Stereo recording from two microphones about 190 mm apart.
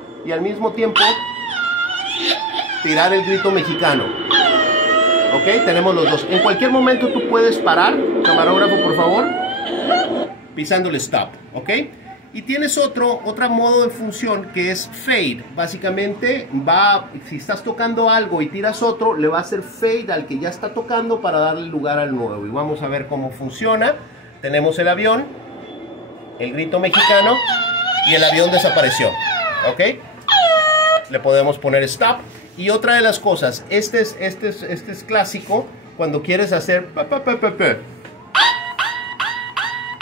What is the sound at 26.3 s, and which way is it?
Speech, 90° left.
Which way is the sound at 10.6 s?
85° left.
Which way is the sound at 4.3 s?
40° right (ahead or behind).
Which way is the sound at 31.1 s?
90° left.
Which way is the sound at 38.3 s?
Centre (ahead or behind).